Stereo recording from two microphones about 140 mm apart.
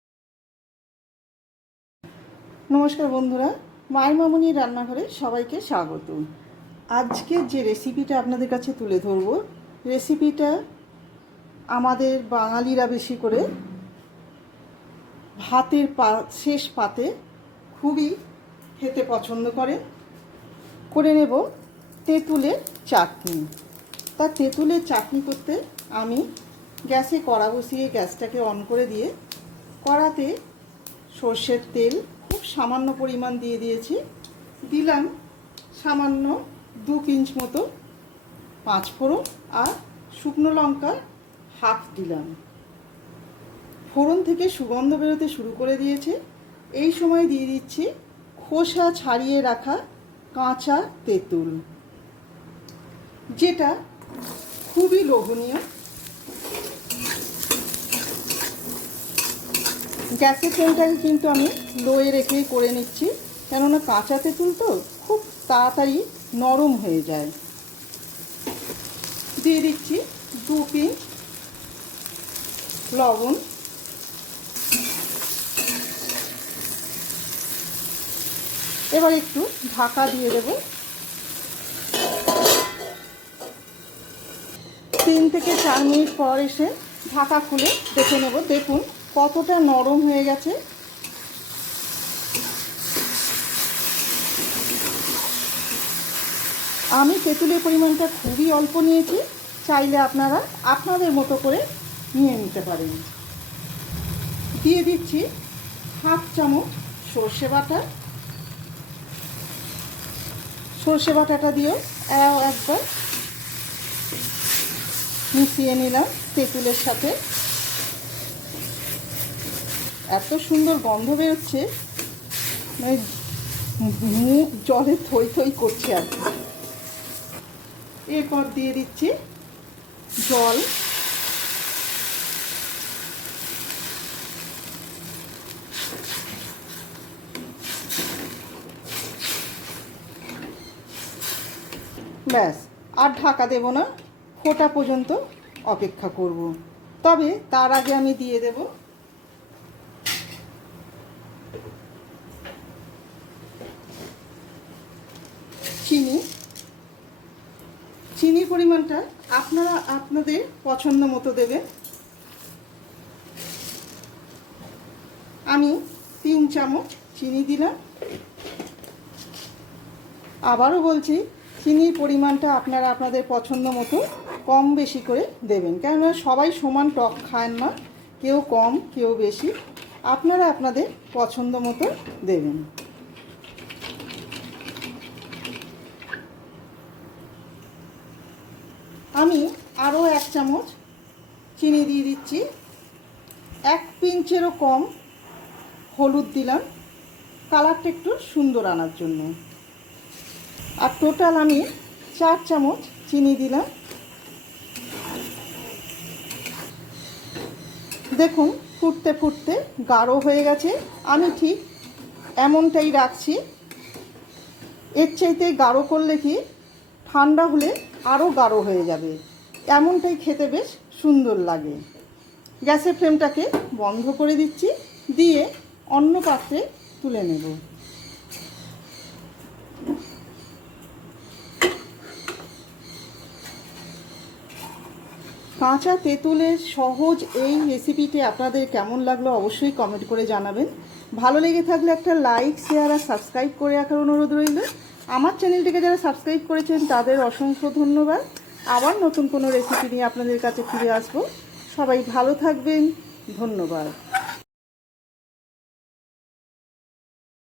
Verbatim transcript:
नमस्कार बंधुरा मायर मामुनिर रान्नाघरे सबाइके स्वागत। आजके जे रेसिपिटा आपनादेर काछे तुले धरबो रेसिपिटा आमादेर बांगालिरा बेशी करे भातेर पा शेष पाते खूबई खेते पछंद करे। करे नेब तेঁতুলের चाटनी। ता तेঁতুলের चाटनी करते आमी गैसे कड़ा बसिए गैसटाके अन करे दिए कड़ाते सर्षेर तेल खूब सामान्य परिमाण दिए दिएছি, दिलाम सामान्य दो पिंच मतो पाँच फोड़न और शुकनो लंका हाफ दिलाम। फोड़न थेके सुगंध बेरोते शुरू करे दिएছে। এই সময় দিয়ে দিচ্ছি খোসা ছাড়িয়ে রাখা কাঁচা তেঁতুল, যেটা খুবই লোভনীয়। গ্যাসের ফ্লেমটাকে কিন্তু আমি লোয়ে রেখেই করে নিচ্ছি, কেননা কাঁচা তেঁতুল তো খুব তাড়াতাড়ি নরম হয়ে যায়। দিয়ে দিচ্ছি দু পিঞ্চ লবণ, এবার একটু ঢাকা দিয়ে দেব। তিন থেকে চার মিনিট পর এসে ঢাকা খুলে দেখে নেব। দেখুন কতটা নরম হয়ে গেছে। আমি তেঁতুলের পরিমাণটা খুবই অল্প নিয়েছি, চাইলে আপনারা আপনাদের মতো করে নিয়ে নিতে পারেন। দিয়ে দিচ্ছি হাফ চামচ সর্ষে বাটা। সর্ষে বাটাটা দিয়েও একবার মিশিয়ে নিলাম তেঁতুলের সাথে। এত সুন্দর গন্ধ বেরোচ্ছে, মানে মুখ জলে থই থই করছে আর কি। এরপর দিয়ে দিচ্ছি জল। ব্যাস, আর ঢাকা দেব না, ফোটা পর্যন্ত অপেক্ষা করব। তবে তার আগে আমি দিয়ে দেব চিনি। চিনির পরিমাণটা আপনারা আপনাদের পছন্দ মতো দেবেন। আমি তিন চামচ চিনি দিলাম। আবারও বলছি, চিনির পরিমাণটা আপনারা আপনাদের পছন্দ মতো কম বেশি করে দেবেন, কেননা সবাই সমান টক খান না, কেউ কম কেউ বেশি, আপনারা আপনাদের পছন্দ মতো দেবেন। আমি আরও এক চামচ চিনি দিয়ে দিচ্ছি। এক পিঞ্চেরও কম হলুদ দিলাম, কালারটা একটু সুন্দর আনার জন্য। আর টোটাল আমি চার চামচ চিনি দিলাম। দেখুন ফুটতে ফুটতে গাঢ় হয়ে গেছে। আমি ঠিক এমনটাই রাখছি। এর চাইতে গাঢ় করলে কি ঠান্ডা হলে আরও গাঢ় হয়ে যাবে, এমনটাই খেতে বেশ সুন্দর লাগে। গ্যাসের ফ্লেমটাকে বন্ধ করে দিচ্ছি, দিয়ে অন্য পাত্রে তুলে নেব। কাঁচা তেঁতুলের সহজ এই রেসিপিটি আপনাদের কেমন লাগলো অবশ্যই কমেন্ট করে জানাবেন। ভালো লেগে থাকলে একটা লাইক, শেয়ার আর সাবস্ক্রাইব করে রাখার অনুরোধ রইল। আমার চ্যানেলটিকে যারা সাবস্ক্রাইব করেছেন তাদের অসংখ্য ধন্যবাদ। আবার নতুন কোনো রেসিপি নিয়ে আপনাদের কাছে ফিরে আসবো। সবাই ভালো থাকবেন, ধন্যবাদ।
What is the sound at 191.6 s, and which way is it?
Speech, 70° left (ahead or behind).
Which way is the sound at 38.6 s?
45° left (ahead or behind).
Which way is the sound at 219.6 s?
25° left (ahead or behind).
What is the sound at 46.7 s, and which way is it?
A woman's voice, 75° left (ahead or behind).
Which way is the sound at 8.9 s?
45° left (ahead or behind).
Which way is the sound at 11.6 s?
20° left (ahead or behind).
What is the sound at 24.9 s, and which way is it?
A woman's voice, 65° left (ahead or behind).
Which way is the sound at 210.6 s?
25° left (ahead or behind).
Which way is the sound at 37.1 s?
55° left (ahead or behind).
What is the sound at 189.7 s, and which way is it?
Speech, 65° left (ahead or behind).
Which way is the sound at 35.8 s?
90° left.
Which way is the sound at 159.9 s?
90° left.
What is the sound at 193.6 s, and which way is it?
A woman's voice, 35° left (ahead or behind).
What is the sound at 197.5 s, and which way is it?
A woman's voice, 50° left (ahead or behind).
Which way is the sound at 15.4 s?
35° left (ahead or behind).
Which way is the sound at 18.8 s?
45° left (ahead or behind).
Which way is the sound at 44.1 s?
60° left (ahead or behind).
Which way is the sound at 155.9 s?
70° left (ahead or behind).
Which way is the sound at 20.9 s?
30° left (ahead or behind).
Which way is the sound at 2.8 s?
35° left (ahead or behind).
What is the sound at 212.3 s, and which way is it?
A woman's voice, 35° left (ahead or behind).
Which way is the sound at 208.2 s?
30° left (ahead or behind).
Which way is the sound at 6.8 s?
55° right (ahead or behind).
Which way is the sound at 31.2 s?
50° left (ahead or behind).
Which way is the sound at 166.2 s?
90° left.